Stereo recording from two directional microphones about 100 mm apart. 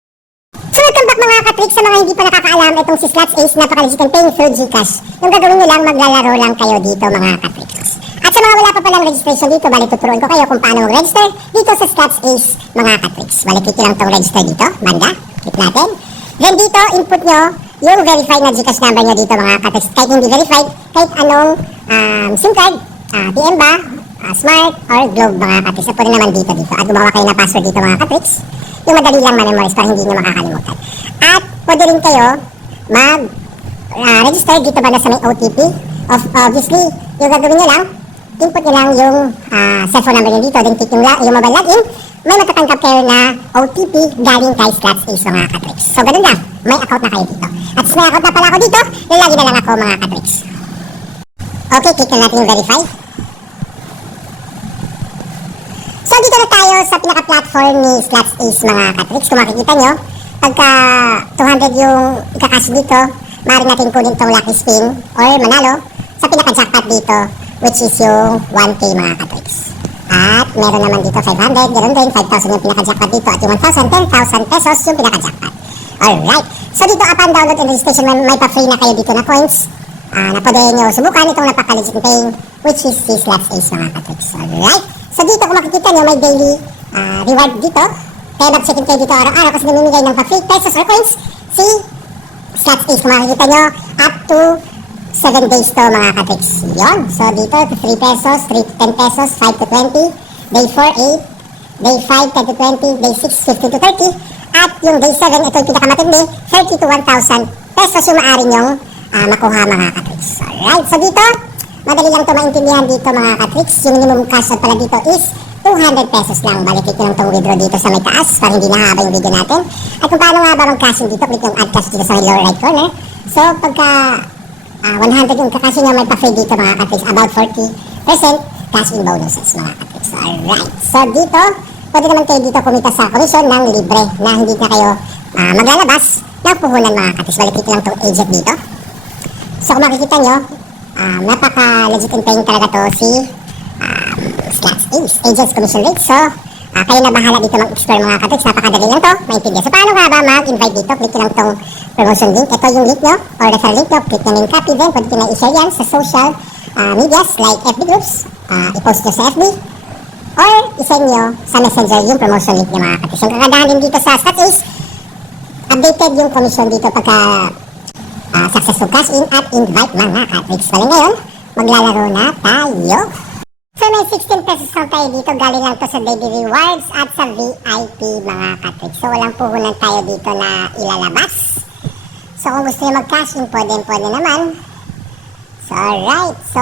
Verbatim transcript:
So welcome back mga ka-trick. Sa mga hindi pa nakakaalam, itong si Slots Ace, napaka-legit paying through Gcash. Yung gagawin nyo lang, maglalaro lang kayo dito mga ka-tricks. At sa mga wala pa palang registration dito, bali tuturuan ko kayo kung paano mag-register dito sa Slots Ace mga ka-tricks. Bali click nyo lang itong register dito, banda, click natin. Then dito, input nyo yung verified na Gcash number nyo dito mga ka-tricks. Kahit hindi verified, kahit anong um, SIM card, uh, T M ba, uh, Smart, or Globe mga ka-tricks. At pwede naman dito dito. At gumawa kayo na password dito mga ka-tricks. Yung madali lang ma-memorize para hindi nyo makakalimutan. At pwede rin kayo mag-register uh, dito ba na sa may O T P. Of, obviously, yung gagawin nyo lang, input nyo lang yung uh, cellphone number nyo dito, then click yung, yung mobile login, may matatanggap kayo na O T P galing kay Slots Ace mga ka-tricks. So ganun lang, may account na kayo dito. At may account na pala ako dito, lalagi na lang ako mga ka-tricks. Okay, click na natin yung verify. So dito na tayo sa pinaka-platform ni Slots Ace mga ka-tricks. Kung makikita nyo, pagka two hundred yung ikakash dito, maaari natin kunin itong lucky spin or manalo sa pinaka-jackpot dito, which is yung one K mga ka-tricks. At meron naman dito five hundred, ganoon din, five thousand yung pinaka-jackpot dito, at yung one thousand, ten thousand pesos yung pinaka-jackpot. Alright, so dito upon download and registration, may pa-free na kayo dito na coins uh, na pwede nyo subukan itong napaka-legit paying, which is si Slots Ace mga ka-tricks. Alright, so dito kung makikita nyo, may daily uh, reward dito. Kaya mag-check-in kayo dito araw-araw kasi namimigay ng pa-free pesos or coins si Slots Ace. Kung makikita nyo, up to seven days to mga ka-tricks. Yun, so dito three pesos, three to ten pesos, five to twenty, day four, eight, day five, ten to twenty, day six, fifteen to thirty, at yung day seven, ito yung pinakamatindi, thirty to one thousand pesos yung maaari nyong uh, makuha mga ka-tricks. Alright, so dito, madali lang ito maintindihan dito mga ka-tricks. Yung minimum cash out pala dito is two hundred pesos lang. Balik click nyo lang itong withdraw dito sa may taas para hindi nahaba yung video natin. At kung paano nga ba mag-cash dito, click yung add cash dito sa lower right corner. So pagka uh, one hundred yung kakash nyo, may pa-free dito mga ka-tricks, about forty percent cash in bonuses mga ka-tricks. Alright, so dito, pwede naman kayo dito kumita sa commission ng libre na hindi na kayo uh, maglalabas ng puhunan mga ka-tricks. Balik click lang itong agent dito. So kung makikita nyo, um, napaka-legit and paying talaga to si um, Slots Ace, agent's commission rate. So, uh, kayo na bahala dito mag-explore mga ka-tricks. Napakadali lang to, maintindihan. So, paano nga ba mag-invite dito? Click lang itong promotion link. Ito yung link nyo, or referral link nyo. Click nyo yung copy, then pwede nyo na i-share yan sa social uh, medias like F B groups. Uh, i-post nyo sa F B. Or, i-send nyo sa messenger yung promotion link nyo mga ka-tricks. Yung kakadahan din dito sa Slots Ace, updated yung commission dito pagka uh, successful cash in at invite mga ka-tricks. Bali ngayon, maglalaro na tayo. So may sixteen pesos lang tayo dito, galing lang to sa daily rewards at sa V I P mga ka-tricks. So walang puhunan tayo dito na ilalabas. So kung gusto nyo mag-cash in, pwede pwede naman. So alright, so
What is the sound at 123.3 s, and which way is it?
A woman's voice, 45° left (ahead or behind).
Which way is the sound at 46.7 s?
15° left (ahead or behind).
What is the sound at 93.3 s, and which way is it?
A woman's voice, 20° left (ahead or behind).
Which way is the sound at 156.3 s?
35° left (ahead or behind).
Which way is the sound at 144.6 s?
35° left (ahead or behind).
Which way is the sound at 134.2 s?
30° left (ahead or behind).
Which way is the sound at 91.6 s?
30° left (ahead or behind).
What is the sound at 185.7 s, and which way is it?
Speech, 15° right (ahead or behind).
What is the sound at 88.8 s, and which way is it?
A woman's voice, 25° left (ahead or behind).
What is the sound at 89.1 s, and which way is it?
A woman's voice, 40° left (ahead or behind).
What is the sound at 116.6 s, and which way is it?
A woman's voice, 25° left (ahead or behind).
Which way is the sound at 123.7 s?
30° left (ahead or behind).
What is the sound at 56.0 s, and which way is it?
A woman's voice, 30° left (ahead or behind).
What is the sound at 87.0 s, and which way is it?
A woman's voice, 45° left (ahead or behind).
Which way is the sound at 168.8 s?
40° left (ahead or behind).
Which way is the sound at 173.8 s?
20° right (ahead or behind).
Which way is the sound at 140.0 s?
25° left (ahead or behind).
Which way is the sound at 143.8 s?
15° left (ahead or behind).